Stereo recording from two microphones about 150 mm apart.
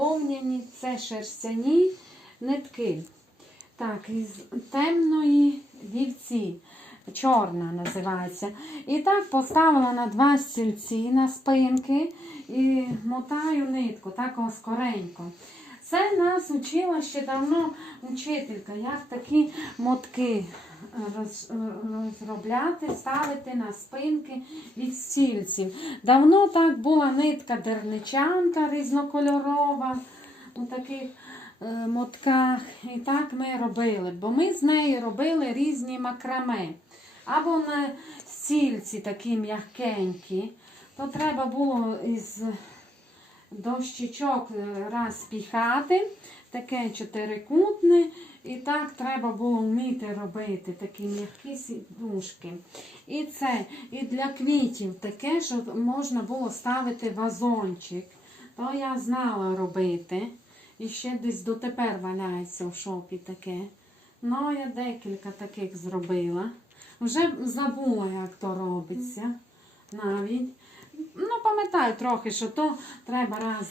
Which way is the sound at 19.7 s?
5° right (ahead or behind).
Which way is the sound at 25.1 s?
25° left (ahead or behind).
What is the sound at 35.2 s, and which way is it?
A woman's voice, 10° left (ahead or behind).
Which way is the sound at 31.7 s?
30° left (ahead or behind).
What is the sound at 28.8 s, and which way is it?
Speech, 10° left (ahead or behind).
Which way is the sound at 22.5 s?
15° left (ahead or behind).